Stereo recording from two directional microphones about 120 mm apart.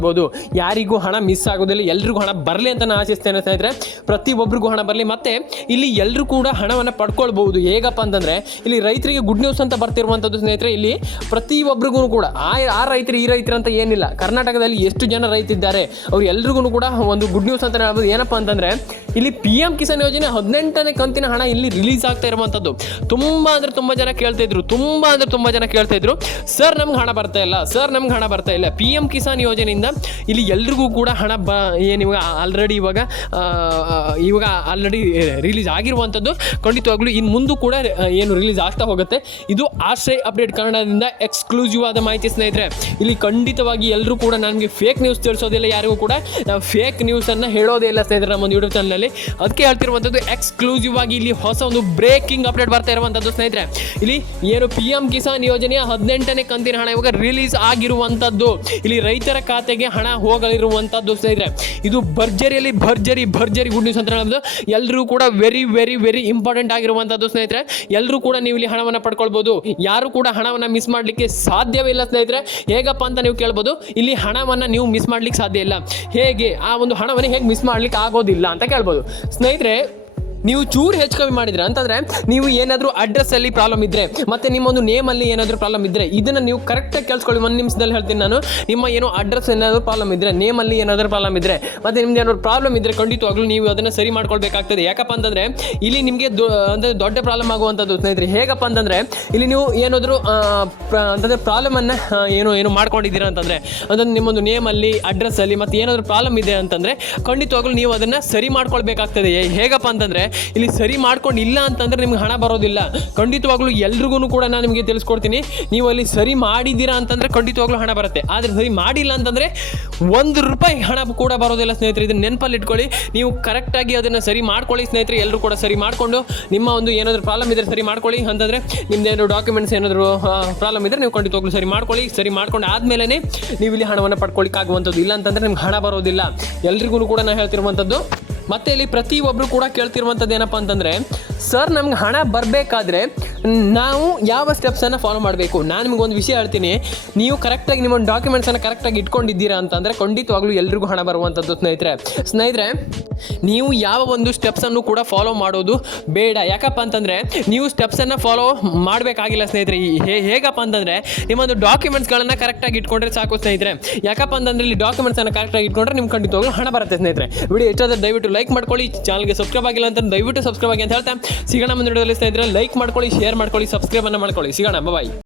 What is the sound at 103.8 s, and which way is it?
Speech, 40° left (ahead or behind).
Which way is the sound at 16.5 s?
30° left (ahead or behind).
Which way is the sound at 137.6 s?
30° left (ahead or behind).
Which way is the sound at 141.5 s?
20° left (ahead or behind).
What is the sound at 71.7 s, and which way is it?
A man's voice, 40° left (ahead or behind).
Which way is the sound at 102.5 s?
45° left (ahead or behind).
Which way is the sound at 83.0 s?
90° left.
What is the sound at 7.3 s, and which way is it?
Speech, 35° left (ahead or behind).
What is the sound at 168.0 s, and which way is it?
Speech, 60° left (ahead or behind).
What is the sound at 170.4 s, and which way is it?
Speech, 45° left (ahead or behind).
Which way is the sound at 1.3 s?
35° left (ahead or behind).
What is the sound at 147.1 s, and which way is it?
Speech, 40° left (ahead or behind).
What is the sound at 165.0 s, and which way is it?
Speech, 35° left (ahead or behind).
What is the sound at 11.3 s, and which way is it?
Speech, 30° left (ahead or behind).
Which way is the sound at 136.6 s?
55° left (ahead or behind).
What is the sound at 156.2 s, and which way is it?
A man's voice, 50° left (ahead or behind).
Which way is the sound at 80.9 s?
60° left (ahead or behind).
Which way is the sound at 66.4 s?
60° left (ahead or behind).